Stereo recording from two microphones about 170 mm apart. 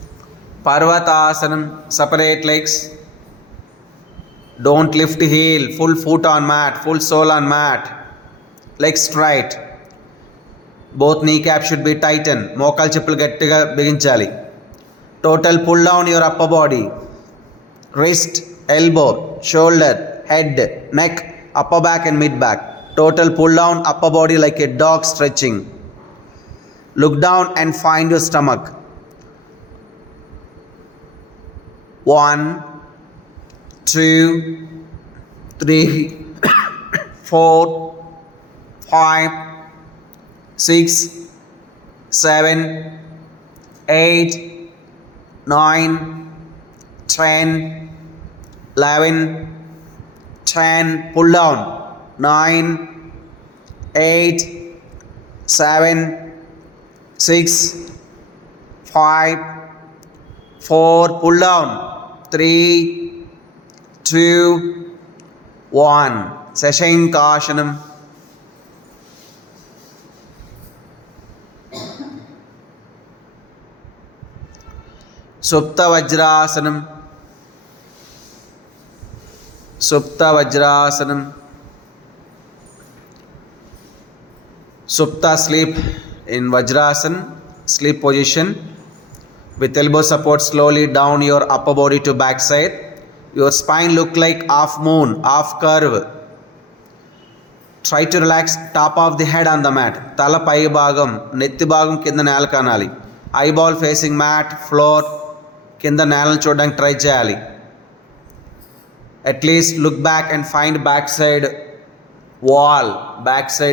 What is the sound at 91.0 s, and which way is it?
A man's voice, 20° left (ahead or behind).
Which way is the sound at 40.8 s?
Centre (ahead or behind).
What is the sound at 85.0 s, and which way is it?
A man's voice, 25° left (ahead or behind).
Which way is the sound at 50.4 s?
25° left (ahead or behind).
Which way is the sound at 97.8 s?
25° left (ahead or behind).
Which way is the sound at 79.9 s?
20° left (ahead or behind).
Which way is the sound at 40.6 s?
20° left (ahead or behind).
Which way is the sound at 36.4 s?
30° left (ahead or behind).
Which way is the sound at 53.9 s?
25° left (ahead or behind).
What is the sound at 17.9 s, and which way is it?
A man's voice, 25° left (ahead or behind).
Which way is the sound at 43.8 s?
20° left (ahead or behind).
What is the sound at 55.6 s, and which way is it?
Speech, 25° left (ahead or behind).